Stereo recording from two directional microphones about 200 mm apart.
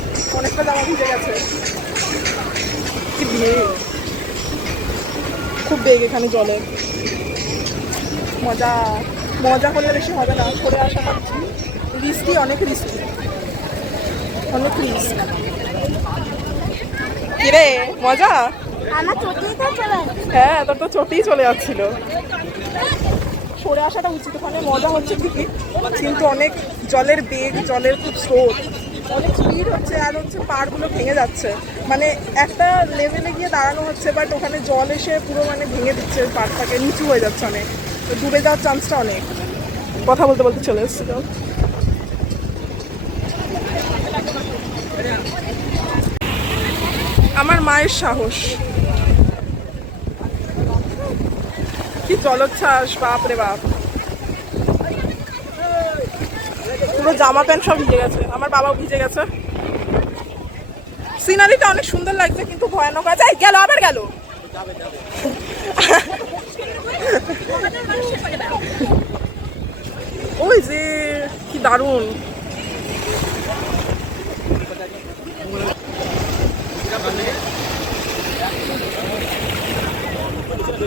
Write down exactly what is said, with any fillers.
অনেকটা জামা ভিজে গেছে। কি ভিড়, খুব বেগ এখানে জলে। মজা মজা করলে বেশি হবে না, সরে আসা পাচ্ছি। রিস্কি, অনেক রিস্কি, অনেক রিস্ক। কিরে মজা? হ্যাঁ, তোর তো চটেই চলে যাচ্ছিল। সরে আসাটা উচিত, ওখানে মজা হচ্ছে ঠিকই, কিন্তু অনেক জলের বেগ, জলের খুব স্রোত, অনেক স্পিড হচ্ছে, আর হচ্ছে পাড়গুলো ভেঙে যাচ্ছে। মানে একটা লেভেলে গিয়ে দাঁড়ানো হচ্ছে, বাট ওখানে জল এসে পুরো মানে ভেঙে দিচ্ছে পাড়টাকে, নিচু হয়ে যাচ্ছে অনেক, তো ডুবে যাওয়ার চান্সটা অনেক। কথা বলতে বলতে চলে এসেছিল। আমার মায়ের সাহস, কি জলোচ্ছ্বাস, বাপ রে বাপ। পুরো জামা প্যান্ট সব ভিজে গেছে, আমার বাবাও ভিজে গেছে। সিনারিটা অনেক সুন্দর লাগছে, কিন্তু ভয়ানক আছে। গেল, আবার গেল। ওই যে কি দারুণ।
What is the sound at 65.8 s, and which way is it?
Speech, centre (ahead or behind).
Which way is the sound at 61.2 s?
5° right (ahead or behind).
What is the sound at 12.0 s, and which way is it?
Speech, 20° left (ahead or behind).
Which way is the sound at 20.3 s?
5° right (ahead or behind).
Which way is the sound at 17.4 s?
Centre (ahead or behind).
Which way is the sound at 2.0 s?
55° right (ahead or behind).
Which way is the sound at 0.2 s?
40° right (ahead or behind).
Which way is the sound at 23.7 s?
20° left (ahead or behind).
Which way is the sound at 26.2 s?
15° left (ahead or behind).